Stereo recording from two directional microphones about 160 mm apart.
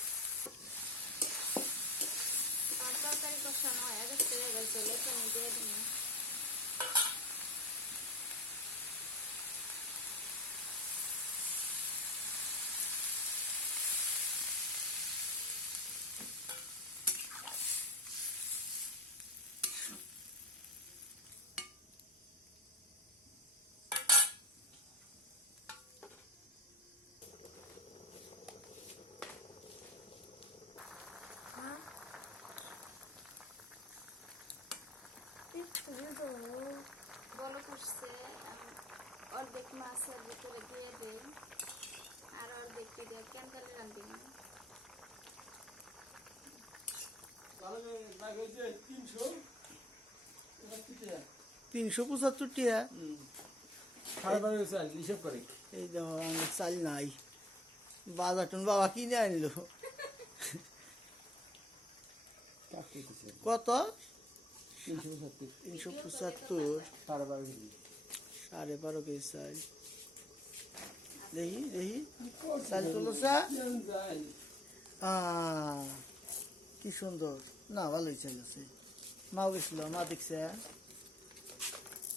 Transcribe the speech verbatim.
আর তরকারি কষানো হয়ে গেছে, এবার জলে পানি দিয়ে দিন। বলো করছে অর্ধেক মাছের ভিতরে দিয়ে দেই আর অর্ধেক দিয়ে কেন কালে রান্ধি না তিনশো পঁচাত্তর টিয়া হিসাব করে এই চাল নাই বাজারটন বাবা কিনে আনলো কত তিনশো পঁচাত্তর সাড়ে বারো কেজি সাড়ে বারো কেজি চাল দেখি দেখি চাল তুলছা কি সুন্দর না ভালোই চাল আছে মাও গেছিল মা দেখছে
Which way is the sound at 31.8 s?
Centre (ahead or behind).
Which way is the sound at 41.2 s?
Centre (ahead or behind).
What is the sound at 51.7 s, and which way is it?
Speech, 5° right (ahead or behind).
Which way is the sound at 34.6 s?
Centre (ahead or behind).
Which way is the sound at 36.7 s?
Centre (ahead or behind).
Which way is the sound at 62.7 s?
50° right (ahead or behind).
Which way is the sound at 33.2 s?
5° right (ahead or behind).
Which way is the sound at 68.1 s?
Centre (ahead or behind).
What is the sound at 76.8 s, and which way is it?
Speech, 20° left (ahead or behind).